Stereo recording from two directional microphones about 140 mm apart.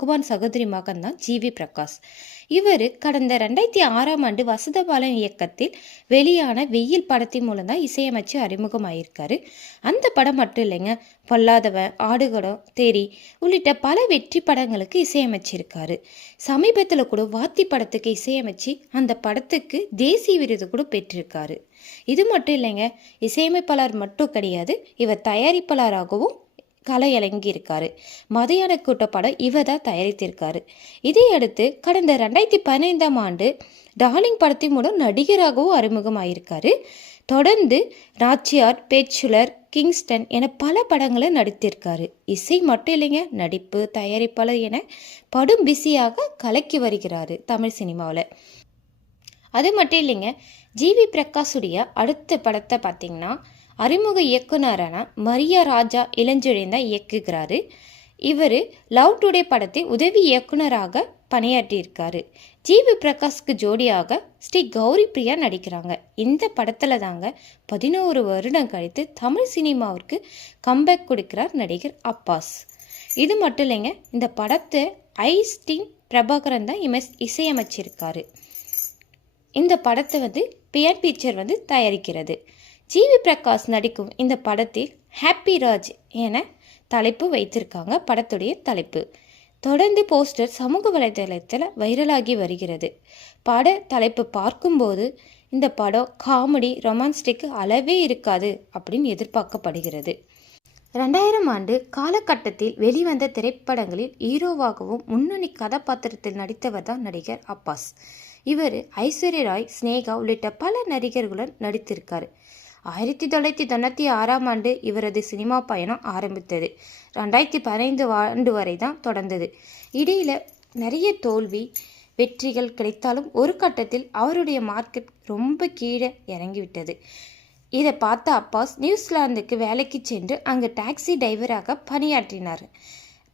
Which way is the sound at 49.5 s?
45° left (ahead or behind).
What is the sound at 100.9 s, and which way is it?
Speech, 15° left (ahead or behind).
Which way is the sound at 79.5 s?
45° left (ahead or behind).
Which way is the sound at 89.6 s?
40° left (ahead or behind).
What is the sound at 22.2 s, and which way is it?
A woman's voice, 55° left (ahead or behind).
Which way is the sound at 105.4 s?
20° left (ahead or behind).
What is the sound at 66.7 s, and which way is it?
Speech, 45° left (ahead or behind).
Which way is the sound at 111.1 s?
15° left (ahead or behind).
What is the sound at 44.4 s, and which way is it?
A woman's voice, 45° left (ahead or behind).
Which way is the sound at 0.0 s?
55° left (ahead or behind).